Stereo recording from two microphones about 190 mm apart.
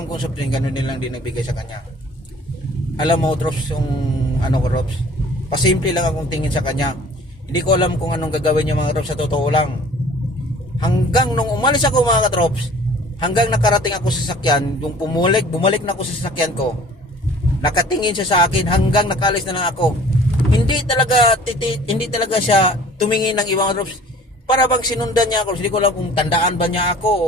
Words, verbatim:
Kung soft drink, ganun din lang din nagbigay sa kanya. Alam mo, Trops, yung ano ko, Trops, pasimple lang akong tingin sa kanya. Hindi ko alam kung anong gagawin niya mga Trops, sa totoo lang. Hanggang nung umalis ako mga Trops, hanggang nakarating ako sa sasakyan, yung pumulik, bumalik na ako sa sasakyan ko, nakatingin siya sa akin hanggang nakalis na lang ako. Hindi talaga titi, hindi talaga siya tumingin ng ibang Trops. Para bang sinundan niya ako, hindi ko alam kung tandaan ba niya ako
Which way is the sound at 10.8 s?
20° left (ahead or behind).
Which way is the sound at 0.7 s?
25° left (ahead or behind).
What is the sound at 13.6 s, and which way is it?
A man's voice, 25° left (ahead or behind).